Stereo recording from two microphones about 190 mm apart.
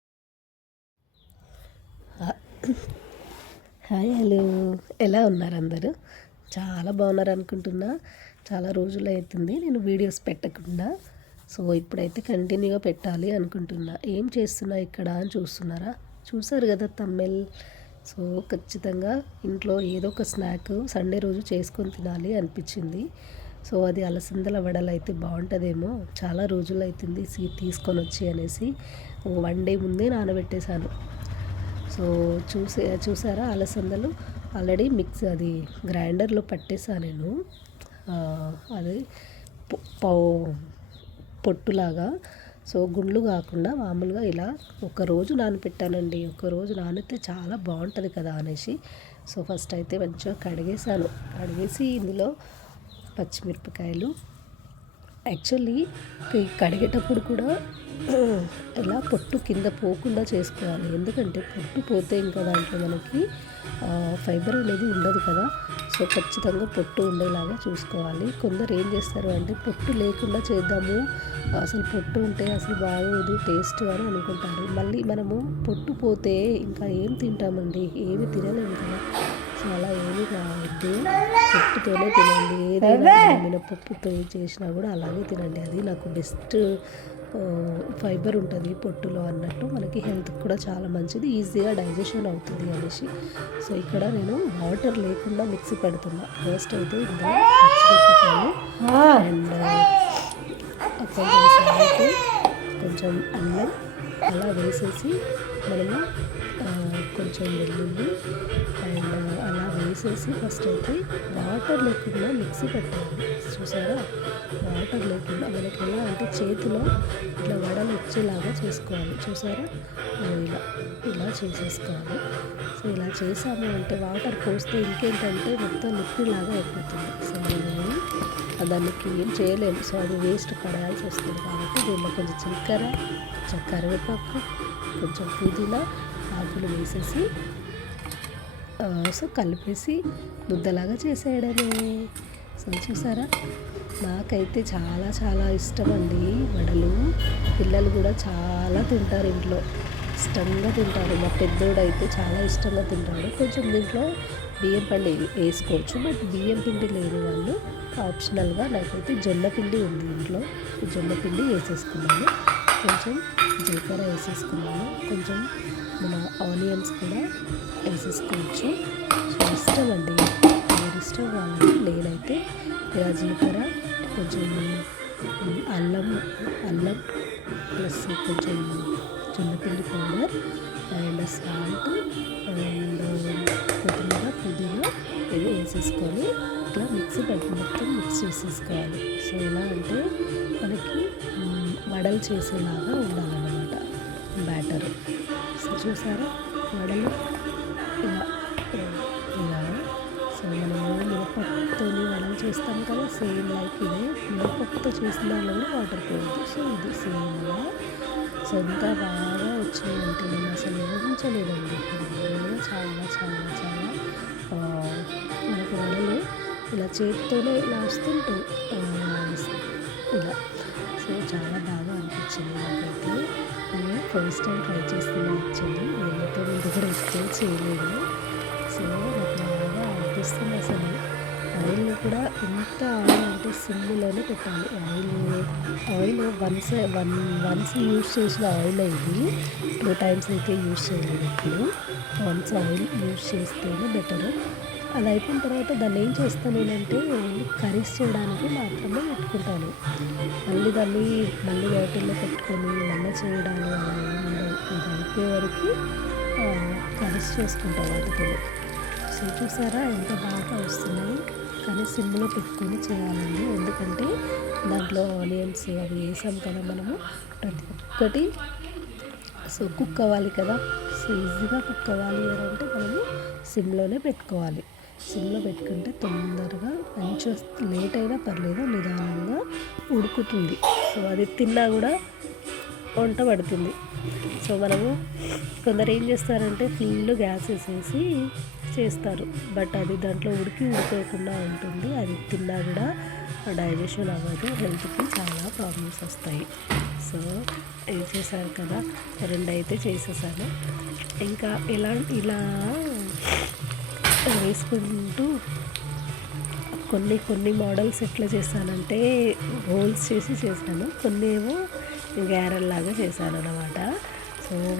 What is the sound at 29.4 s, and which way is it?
Speech, 15° left (ahead or behind).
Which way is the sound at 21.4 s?
15° left (ahead or behind).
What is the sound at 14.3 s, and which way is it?
A woman's voice, 15° left (ahead or behind).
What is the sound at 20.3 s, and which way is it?
Speech, 30° left (ahead or behind).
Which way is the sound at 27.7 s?
30° left (ahead or behind).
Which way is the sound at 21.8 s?
30° left (ahead or behind).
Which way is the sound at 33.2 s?
30° left (ahead or behind).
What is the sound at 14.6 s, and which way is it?
Speech, 25° left (ahead or behind).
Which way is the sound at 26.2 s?
10° left (ahead or behind).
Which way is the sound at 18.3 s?
30° left (ahead or behind).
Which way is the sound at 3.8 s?
40° left (ahead or behind).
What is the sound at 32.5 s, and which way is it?
Speech, 10° left (ahead or behind).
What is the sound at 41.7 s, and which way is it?
Speech, 30° left (ahead or behind).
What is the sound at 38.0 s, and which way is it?
Speech, 25° left (ahead or behind).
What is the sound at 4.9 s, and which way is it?
Speech, 25° left (ahead or behind).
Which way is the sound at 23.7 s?
30° left (ahead or behind).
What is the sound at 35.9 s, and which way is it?
Speech, 20° left (ahead or behind).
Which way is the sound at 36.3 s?
35° left (ahead or behind).